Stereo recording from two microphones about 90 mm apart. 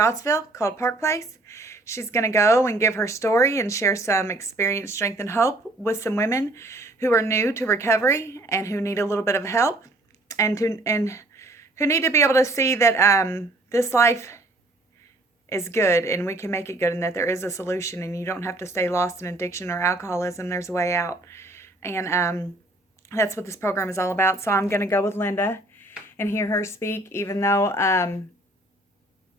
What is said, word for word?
Scottsville called Park Place. She's going to go and give her story and share some experience, strength, and hope with some women who are new to recovery and who need a little bit of help, and to and who need to be able to see that um, this life is good and we can make it good, and that there is a solution and you don't have to stay lost in addiction or alcoholism. There's a way out. And um, that's what this program is all about. So I'm going to go with Linda and hear her speak, even though um,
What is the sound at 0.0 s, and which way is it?
Speech, 35° left (ahead or behind).